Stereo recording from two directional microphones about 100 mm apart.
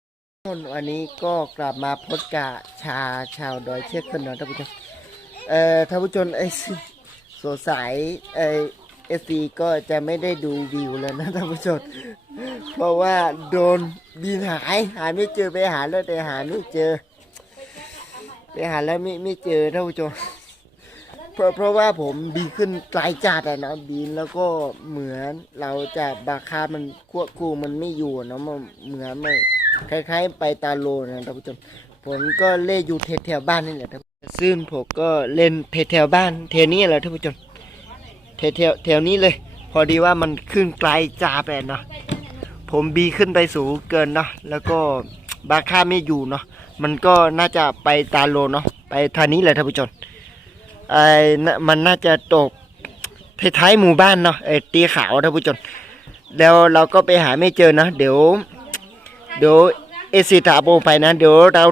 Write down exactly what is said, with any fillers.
วันนี้ก็กลับมาพบกับชาชาวดอยเชือกขึ้นเนาะท่านผู้ชมเอ่อท่านผู้ชมไอ้สงสัยไอ้เอซีก็จะไม่ได้ดูวิวแล้วนะท่านผู้ชมเพราะว่าโดนบินหายหาไม่เจอไปหาแล้วแต่หาไม่เจอไปหาแล้วไม่ไม่เจอท่านผู้ชมเพราะเพราะว่าผมบินขึ้นไกลจัดอะนะบินแล้วก็เหมือนเราจะบาคามันควบคุมมันไม่อยู่เนาะมันเหมือนไม่คล้ายๆไปตาโลนะท่านผู้ชมผมก็เล่นอยู่แถวๆบ้านนี่แหละท่านซึ่งผมก็เล่นแถวๆบ้านแถวนี้แหละท่านผู้ชมแถวๆแถวนี้เลยพอดีว่ามันขึ้นไกลจ้าไปเนาะผมบีขึ้นไปสูงเกินเนาะแล้วก็บาคาไม่อยู่เนาะมันก็น่าจะไปตาโลเนาะไปทางนี้แหละท่านผู้ชมไอ้มันน่าจะตกท้ายๆหมู่บ้านเนาะไอ้ตีขาวท่านผู้ชมแล้วเราก็ไปหาไม่เจอนะเดี๋ยวเดี๋ยวเอซีถาโบไปนะเดี๋ยวเรา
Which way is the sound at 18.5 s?
15° left (ahead or behind).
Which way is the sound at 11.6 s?
25° left (ahead or behind).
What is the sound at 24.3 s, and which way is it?
Speech, 45° left (ahead or behind).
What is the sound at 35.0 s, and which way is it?
Speech, 25° left (ahead or behind).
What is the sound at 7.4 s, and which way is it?
Speech, 30° left (ahead or behind).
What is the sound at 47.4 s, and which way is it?
A man's voice, 20° left (ahead or behind).